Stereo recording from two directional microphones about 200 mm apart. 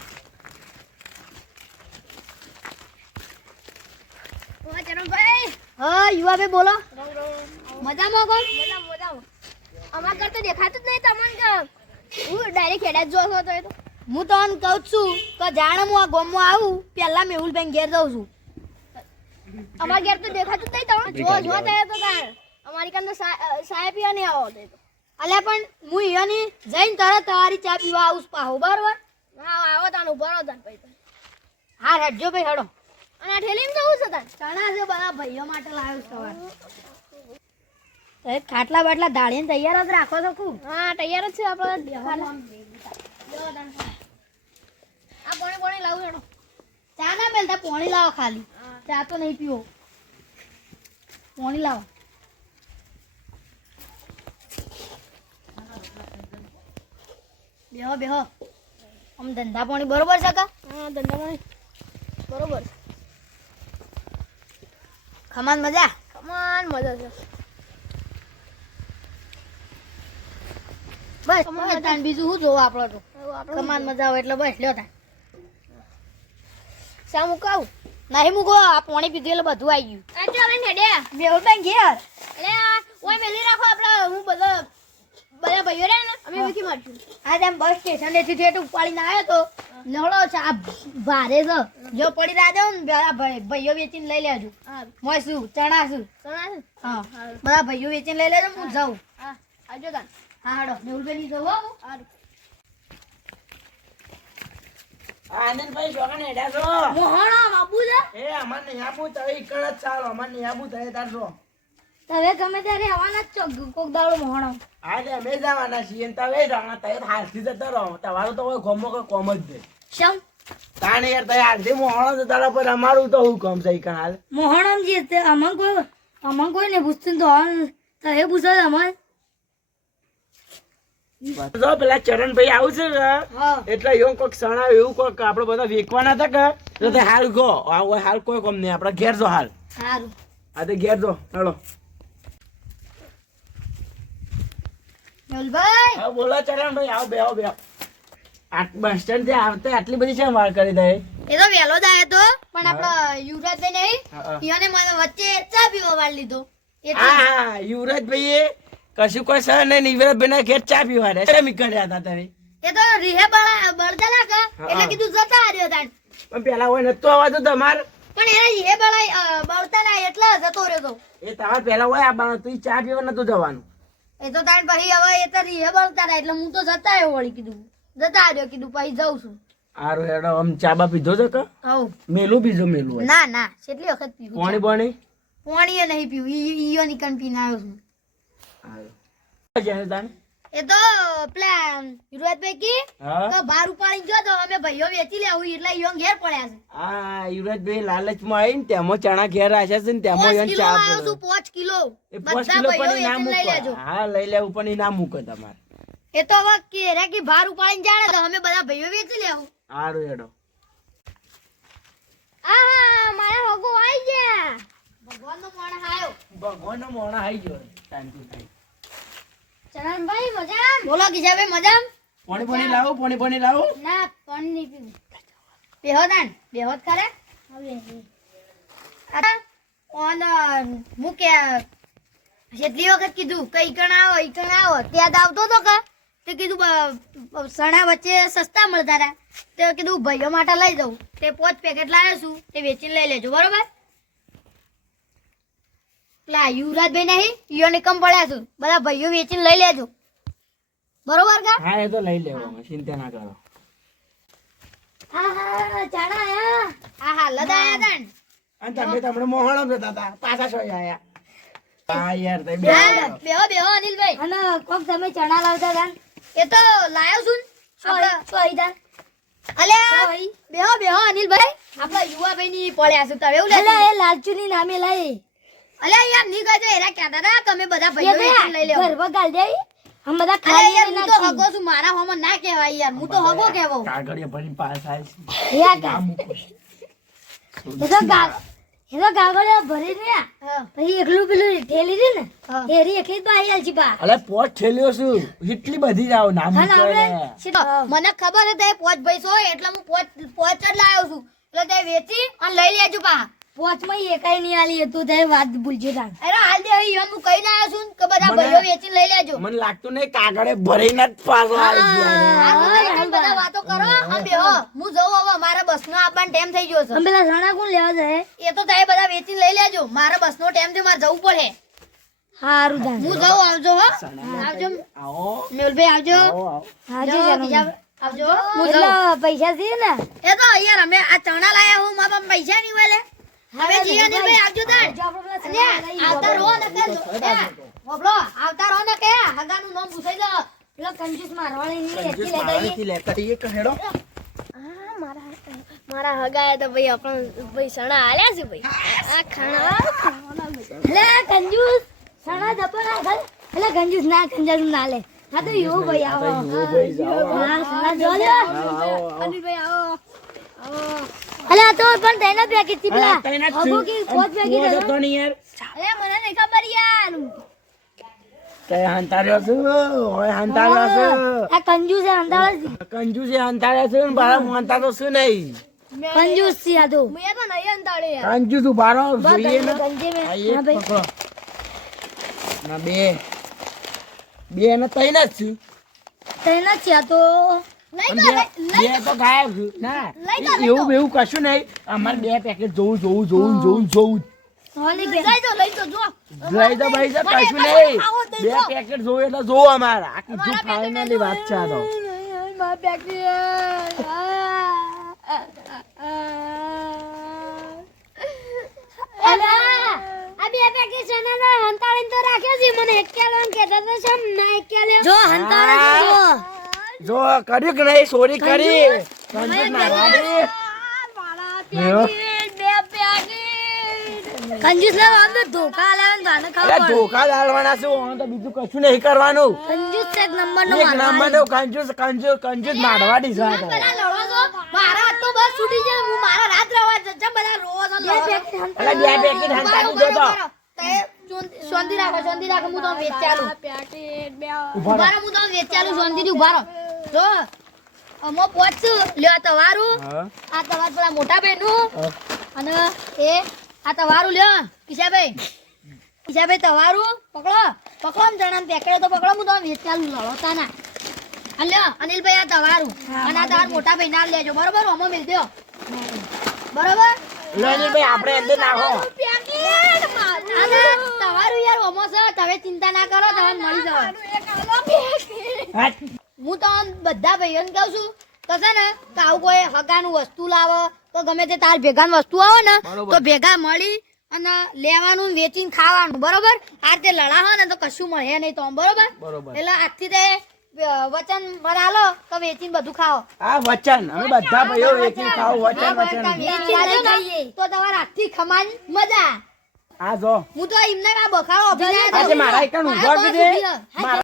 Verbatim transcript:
હા યુવા ભાઈ બોલો. મજામાં કોણ? મજામાં મજામાં. અમાર કર તો દેખાતું જ નહીં તમને કે હું ડાયરેક્ટ હેડા જ જોતો હતો. એ તો હું તમને કહું છું કે જાણે હું આ ગામમાં આવું પહેલા મેહુલ બેન ઘેર જાઉં છું. અમાર ઘેર તો દેખાતું જ નહીં તમને. જો જો થાય તો તાર અમારી કાન તો સાહેબ પીવા નહીં આવો તો. અલ્યા પણ હું ઈયાની જઈને તરત તમારી ચા પીવા આવું પાહો બરાબર. હા આવો તાન ઉભા રહો તાન ભાઈ. હા હેડજો ભાઈ હેડો. અને આ ઠેલીમાં જવું છે તાન. ચણા છે બધા ભાઈઓ માટે લાવ્યો સવાર. તો ખાટલા બાટલા દાળીને તૈયાર જ રાખો છો ખૂબ. હા તૈયાર જ છે આપણે. આ પાણી પાણી લાવું હેડો. ચા ના મેલતા પાણી લાવો ખાલી. ચા તો નહીં પીવો. પાણી લાવો. બેહો બેહો. આમ ધંધા પાણી બરોબર છે કા? હા ધંધા પાણી બરોબર. ખમાન મજા? ખમાન મજા છે. બસ તાન બીજું શું જોવું આપણો તો. ખમાન મજા આવે એટલે બસ લ્યો તાન. સા મુકાવ? નહીં મૂકો. આ પાણી પીધું એટલે બધું આવી ગયું. આ ચાલે નેડે મેહુલ બેન ઘેર. એટલે ઓય મેલી રાખો આપણે. હું બધા બધા ભાઈઓ રે ને અમે વિકી મારશું. આજ આમ બસ સ્ટેશન એથી ઠેઠ ઉપાડીને આવ્યો તો નળો છે આ ભારે છે. જો પડી રાજો ને ભાઈ ભાઈઓ વેચીને લઈ લેજો. મોય શું ચણા શું ચણા છે. હા બધા ભાઈઓ વેચીને લઈ લેજો. હું જાઉં. હા આવજો તાન. હા હાડો મેહુલભાઈ જવો. હારું આનંદભાઈ જોગણ હેડા છો. મોહણા બાબુ છે. એ અમાર ને આબુ તઈ કળત ચાલો. અમાર ને આબુ તઈ તારજો. તમે ગમે ત્યારે આવવાના જ છો કોક દાડો મોહણા. આજે અમે જવાના છીએ ને તમે જાણા તઈ હાલથી જતા રહો. તમારું તો કોઈ ગોમો કોઈ કોમ જ નહીં. શમ તાને યાર તઈ હાલથી મોહણા તો તારા પર અમારું તો હું કામ છે ઈ હાલ. મોહણા જે તે અમન કોઈ અમન કોઈ ને પૂછતું તો હાલ તો એ પૂછે અમન. જો પેલા ચરણભાઈ આવું છે ને એટલે એવું કોઈક સણા એવું કોઈક આપડે બધા વેચવાના હતા કે તો હાલ ગો હાલ કોઈ કોમ નહીં. આપડે ઘેર જો હાલ. સારું હા તો ઘેર જો હેડો. મેહુલભાઈ હા બોલો ચરણભાઈ. આવો બેહો બેહો. આ બસ સ્ટેન્ડ થી આવતે આટલી બધી છે વાર કરી દે. એ તો વેલો જ આવ્યો તો પણ આપડા યુવરાજભાઈ નહીં ઈયોને મને વચ્ચે ચા પીવા વાળ લીધો. હા યુવરાજભાઈ કશું કોઈ સર નહીં. યુવરાજભાઈ ઘેર ચા પીવા રે નીકળ્યા હતા તમે. એ તો રીહે બળા બળદલા કા એટલે કીધું જતા આવ્યો તાણ. પણ પેલા હોય નતો આવાજો તમાર. પણ એ રીહે બળા બળતલા એટલે જતો રહ્યો. એ તમાર પેલા હોય આ બાનો તું ચા પીવા નતો જવાનું. એ તો તાણ પછી હવે એ તો રીહે બળતલા એટલે હું તો જતા આવ્યો વળી કીધું જતા આવ્યો કીધું પછી જાઉં છું. આરો હેડો આમ ચા બા પીધો છે કે? હઉ મેલું બીજો મેલું. ના ના કેટલી વખત પીવું. પાણી પાણી પાણી એ નહીં પીવું. ઈયો ની કન પીને આવ્યો છું. એ તો પેલા યુવરાજભાઈ કી બાર ઉપાડી જો તો અમે ભાઈઓ વેચી લેવું એટલે ઈયો ઘેર પડ્યા છે. હા યુવરાજભાઈ લાલચમાં આવીને તેમાં ચણા ઘેર રાખ્યા છે ને તેમાં ઈયો ચા આવ્યો છું પાંચ કિલો. બધા ભાઈઓ વેચી લઈ લેજો. હા લઈ લેવું પણ એ ના મૂકો તમારે. એ તો હવે કે રે કે બાર ઉપાડીને જાણે તો અમે બધા ભાઈઓ વેચી લેવું. સારું હેડો. આ મારા હગો આવી ગયા. ભગવાનનો મોણા આવ્યો. ભગવાનનો મોણા આવી ગયો. શાંતિ થઈ. ચરણભાઈ મજામ? બોલો કિશાભાઈ મજામ? પાણી પાણી લાવો. પાણી પાણી લાવો. ના પાણી નહીં પીવું. બેહો દાન બેહો કરે. હવે ઓન હું કે જેટલી વખત કીધું કે ઈકણ આવો ઈકણ આવો ત્યાં આવતો તો કે તે કીધું સણા વચ્ચે સસ્તા મળતા હતા તે કીધું ભાઈઓ માટે લઈ જાઉં. તે પાંચ પેકેટ લાવ્યો છું તે વેચીને લઈ લેજો બરોબર. પેલા યુવરાજભાઈ નહીં ઈયો નિકમ પડ્યા છું બધા ભાઈઓ વેચીને લઈ લેજો બરોબર કા? હા એ તો લઈ લેવો ચિંતા ના કરો. આહા ચાણા આયા આહા લદાયા તન અને તમે તમને મોહણમ જતા હતા પાછા સોય આયા આ યાર તમે બેહો બેહો અનિલભાઈ અને કોક તમે ચણા લાવતા હતા એ તો લાયો છું સોય સોય દા અલે બેહો બેહો અનિલભાઈ આપણા યુવા ભાઈની પડ્યા છે તમે એવું લે એ લાલચુની નામે લઈ અલે યાર ની ગજો એરા કહેતા હતા તમે બધા ભાઈઓ લઈ લેવો ઘર ગાલ દે હમ બધા ખાલી ના તો હગો છું મારા હોમ ના કહેવાય યાર હું તો હગો કહેવો કાગળિયા ભરી પાસ આય યાર ગામ તો ગાલ એનો કાગળિયા ભરી ને પછી એકલું પેલું ઠેલી દે ને એરી એકલી તો આઈ આલજી બા અલે પોટ ઠેલ્યો છું એટલી બધી જાવ નામ મને ખબર હતી પોચ ભાઈ છો એટલે હું પોચ પોચ જ લાવ્યો છું એટલે તે વેચી અને લઈ લેજો બા પોચ માં એકાઈ ની આલી હતું તે વાત ભૂલજો તા અરે હાલ દે ઈ હું કઈ ના આવ્યો છું કે બધા ભાઈઓ વેચી લઈ લેજો મને લાગતું નહીં કાગળે ભરીને જ પાછો આવી ગયા બધા વાતો કરો આ બેહો હું જઉં હવે મારા બસ નો આપવાનો ટાઈમ થઈ ગયો છે અમે પેલા રાણા કોણ લેવા જાય એ તો તમે બધા વેચી લઈ લેજો મારા બસ નો ટાઈમ છે મારે જવું પડે હારું દા હું જઉં આવજો હો આવજો આવો મેલભાઈ આવજો આવજો આવજો હું જઉં પૈસા છે ને એ તો યાર અમે આ ચણા લાયા હું મારા પૈસા નહીં મળે હવે જીયા ને ભાઈ આવજો તાર આવતા રો ન કર ઓબળો આવતા રો ન કે હગાનું નામ પૂછાઈ દો પેલો કંજૂસ મારવાળી ની એથી લેતા એથી લેતા એ કહેડો આ મારા મારા હગાએ તો ભાઈ આપણ ભાઈ સણા આલ્યા છે ભાઈ આ ખાણા ખાવાના લે કંજૂસ સણા દપડા ઘર એટલે કંજૂસ ના કંજૂસ ના લે હા તો યો ભાઈ આવો હા સણા જો લે અનિલ ભાઈ આવો આવો અલા તો પણ તેના પેકેટ થી પેલા હગો કે પોચ પેકેટ હતો તો નહીં યાર અરે મને નહીં ખબર યાર તે હંતાર્યો છે ઓય હંતાર્યો છે આ કંજૂસ છે હંતાર્યો છે કંજૂસ છે હંતાર્યો છે બારા મોંતા તો શું નહીં કંજૂસ છે આ તો મે તો નહીં હંતાડે યાર કંજૂસ ઉભારો જોઈએ ને આ એક પકડો ના બે બે ને તઈ ન છે તઈ ન છે આ તો નહીં તો ગાયબ ના એવું બેવું કશું નહીં અમાર બે પેકેટ જોવું જોવું જોવું જોવું જોવું લઈ દો લઈ દો જો લઈ દો ભાઈ જા કશું નહીં બે પેકેટ જોવે એટલે જો અમાર આખી જો ફાઇનલી વાત છે આ તો માર પેકેટ અલા આ બે પેકેટ ચણા હંતાળીને તો રાખ્યો છે મને એકેલો કહેતા તો સમ ના એકેલે જો હંતાળે જો જો કર્યું કે નહીં સોરી કરી કંજૂસ મારવાડી મારા પેકેટ બે પેકેટ કંજૂસ ને વાંધો ધોકા લાવન ગાને ખાવ અરે ધોકા લાવવાના છે ઓન તો બીજું કશું નહીં કરવાનું કંજૂસ એક નંબર નો એક નંબર નો કંજૂસ કંજૂસ કંજૂસ મારવાડી છે પેલા લડો છો મારા તો બસ છૂટી જાય હું મારા રાત રહેવા જજ્જા બધા રોવા છો બે પેકેટ અરે બે પેકેટ હંતાડી દે તો તે શાંતિ રાખો શાંતિ રાખો હું તો વેચ ચાલુ પેકેટ બે ઉભા હું તો વેચ ચાલુ શાંતિ થી ઉભા રહો જો અમો પોચ લ્યો તવારું આ તવાર પેલા મોટા બેનું અને એ આ તવારું લ્યો કિશાભાઈ કિશાભાઈ તવારું પકડો પકડો આમ જણાને પેકેટ તો પકડો હું તો વેચ ચાલુ લડોતા ના અને લ્યો અનિલભાઈ આ તવારું અને આ તવાર મોટા ભાઈ ના લેજો બરોબર અમો મિલ દો બરોબર લો અનિલભાઈ આપણે અંદર નાખો પેકેટ અને તવારું યાર અમો છે તમે ચિંતા ના કરો તમને મળી જાવ હું તો બધા ભાઈઓને કહું છું તો છે ને કે આવું કોઈ હગાનું વસ્તુ લાવો તો ગમે તે તાર ભેગાનું વસ્તુ આવે ને તો ભેગા મળી અને લેવાનું વેચીને ખાવાનું બરોબર આ રીતે લડા હોય ને તો કશું મળે નહીં તો બરોબર એટલે આજથી તે વચન બનાલો તો વેચીને બધું ખાઓ આ વચન અમે બધા ભાઈઓ વેચીને ખાઓ વચન વચન તો તમારે આજથી ખમાન મજા આ જો હું તો એમને આ બખાડો અભિનય મારા એક ઊંઘવા દે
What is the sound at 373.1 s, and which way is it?
Speech, 10° right (ahead or behind).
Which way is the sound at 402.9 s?
Centre (ahead or behind).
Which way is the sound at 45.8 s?
45° left (ahead or behind).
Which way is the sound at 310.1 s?
30° left (ahead or behind).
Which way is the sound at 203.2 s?
45° left (ahead or behind).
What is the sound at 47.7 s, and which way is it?
Speech, 30° left (ahead or behind).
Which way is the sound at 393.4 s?
20° left (ahead or behind).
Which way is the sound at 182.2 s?
35° right (ahead or behind).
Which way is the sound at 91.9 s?
35° left (ahead or behind).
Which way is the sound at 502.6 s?
5° right (ahead or behind).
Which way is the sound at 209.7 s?
10° right (ahead or behind).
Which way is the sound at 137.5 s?
45° left (ahead or behind).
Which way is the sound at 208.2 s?
65° left (ahead or behind).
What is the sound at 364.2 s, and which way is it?
Speech, 40° left (ahead or behind).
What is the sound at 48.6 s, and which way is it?
A woman's voice, 45° left (ahead or behind).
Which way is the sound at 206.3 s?
40° left (ahead or behind).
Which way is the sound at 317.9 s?
50° left (ahead or behind).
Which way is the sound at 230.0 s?
50° left (ahead or behind).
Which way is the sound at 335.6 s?
35° left (ahead or behind).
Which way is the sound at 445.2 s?
35° left (ahead or behind).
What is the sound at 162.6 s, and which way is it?
Speech, 80° left.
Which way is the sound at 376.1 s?
55° left (ahead or behind).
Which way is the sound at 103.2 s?
30° left (ahead or behind).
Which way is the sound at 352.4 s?
5° left (ahead or behind).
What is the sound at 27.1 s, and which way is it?
Speech, 25° left (ahead or behind).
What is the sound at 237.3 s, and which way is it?
A woman's voice, 20° left (ahead or behind).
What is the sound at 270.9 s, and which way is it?
A woman's voice, 25° right (ahead or behind).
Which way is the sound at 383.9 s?
10° left (ahead or behind).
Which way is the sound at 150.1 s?
20° left (ahead or behind).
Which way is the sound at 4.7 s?
60° left (ahead or behind).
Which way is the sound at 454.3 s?
30° left (ahead or behind).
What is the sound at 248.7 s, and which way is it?
A woman's voice, 15° left (ahead or behind).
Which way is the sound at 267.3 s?
90° left.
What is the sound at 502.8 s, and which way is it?
A woman's voice, 15° left (ahead or behind).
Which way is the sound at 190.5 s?
80° left.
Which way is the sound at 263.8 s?
20° left (ahead or behind).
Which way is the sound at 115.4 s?
10° left (ahead or behind).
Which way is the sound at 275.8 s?
65° left (ahead or behind).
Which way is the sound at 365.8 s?
45° left (ahead or behind).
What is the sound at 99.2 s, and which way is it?
Speech, centre (ahead or behind).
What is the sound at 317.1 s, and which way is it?
A woman's voice, 50° left (ahead or behind).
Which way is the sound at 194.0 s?
70° left (ahead or behind).